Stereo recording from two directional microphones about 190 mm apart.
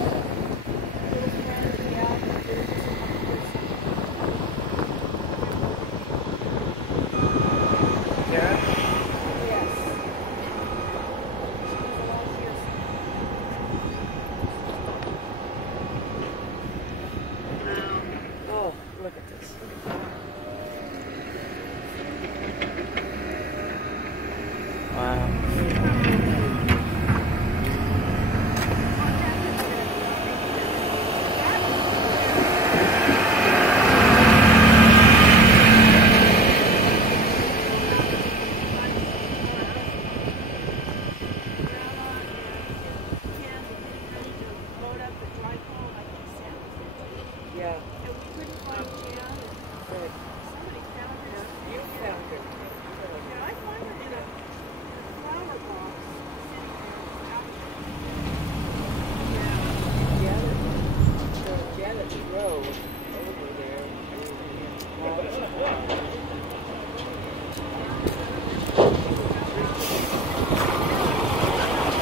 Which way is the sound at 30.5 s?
30° right (ahead or behind).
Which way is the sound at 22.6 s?
50° right (ahead or behind).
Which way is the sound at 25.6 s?
40° right (ahead or behind).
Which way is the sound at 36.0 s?
55° left (ahead or behind).